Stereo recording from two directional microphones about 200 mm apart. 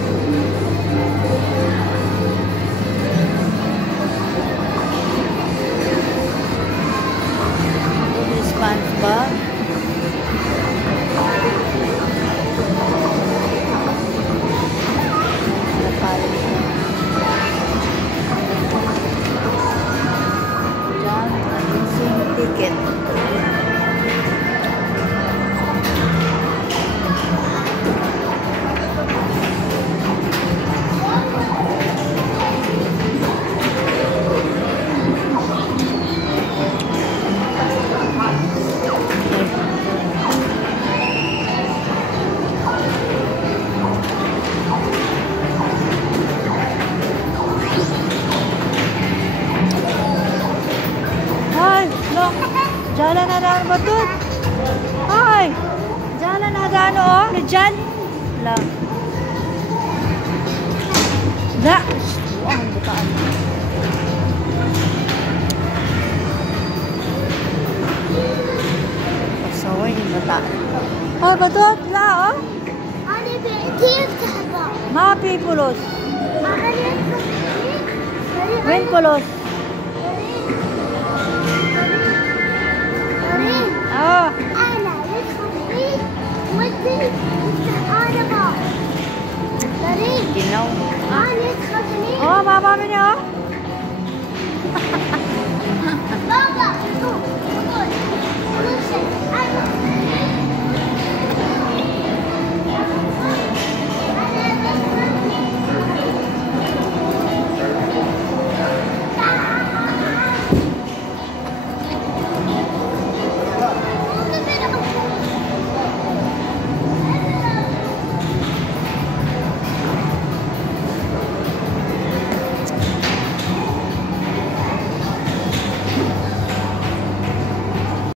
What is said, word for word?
SpongeBob. Diyan, amusing ticket. Jalan ada betul. Hai. Jalan ada ano oh, diyan. Lang. Da. Wah, bukaan. Pasaway yung bata. Oh, betul lah oh. Ani betul ka. Mapi pulos. Wen pulos. Oh. Anna, let's see what this is all about. Daddy. You know. Anna, let's see. Oh, Mama, me no. Baba, go, go. Listen, Anna.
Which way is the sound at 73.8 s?
20° right (ahead or behind).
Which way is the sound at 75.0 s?
10° left (ahead or behind).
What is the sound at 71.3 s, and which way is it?
Speech, 20° left (ahead or behind).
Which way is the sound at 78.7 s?
10° left (ahead or behind).